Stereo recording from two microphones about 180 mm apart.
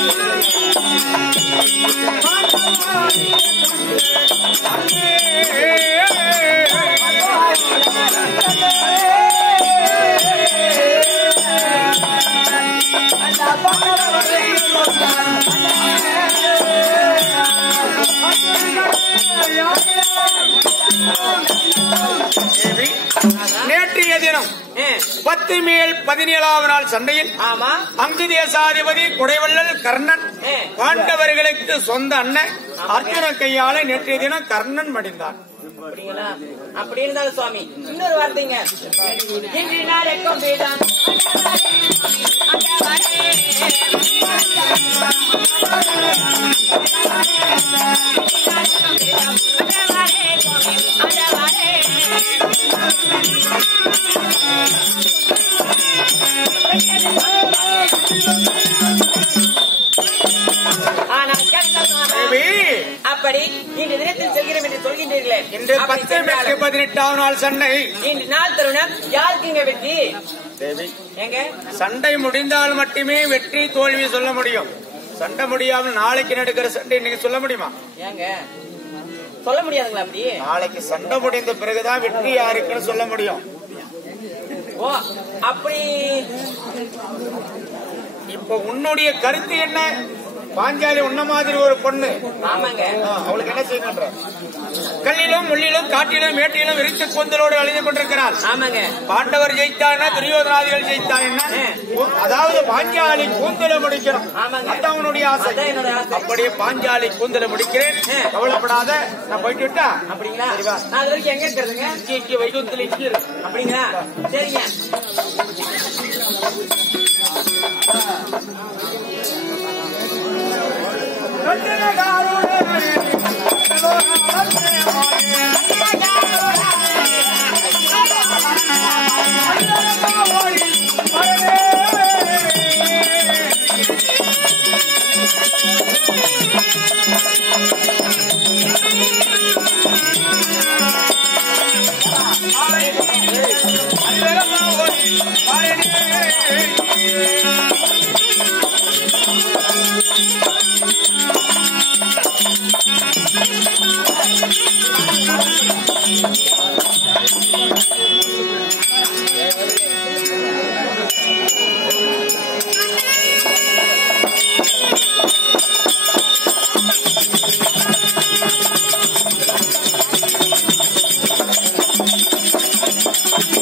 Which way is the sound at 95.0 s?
Centre (ahead or behind).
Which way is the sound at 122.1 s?
15° left (ahead or behind).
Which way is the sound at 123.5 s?
Centre (ahead or behind).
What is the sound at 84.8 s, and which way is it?
A man's voice, 10° right (ahead or behind).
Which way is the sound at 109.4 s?
5° right (ahead or behind).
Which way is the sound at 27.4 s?
15° right (ahead or behind).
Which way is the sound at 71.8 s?
Centre (ahead or behind).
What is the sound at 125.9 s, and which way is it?
Music, 10° left (ahead or behind).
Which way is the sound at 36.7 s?
15° right (ahead or behind).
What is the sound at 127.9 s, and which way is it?
Music, 10° left (ahead or behind).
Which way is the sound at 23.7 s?
Centre (ahead or behind).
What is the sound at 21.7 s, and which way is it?
Music, centre (ahead or behind).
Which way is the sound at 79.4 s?
10° right (ahead or behind).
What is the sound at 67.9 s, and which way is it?
A woman's voice, 10° right (ahead or behind).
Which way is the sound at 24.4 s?
15° right (ahead or behind).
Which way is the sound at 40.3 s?
Centre (ahead or behind).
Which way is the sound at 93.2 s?
Centre (ahead or behind).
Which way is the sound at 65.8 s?
10° right (ahead or behind).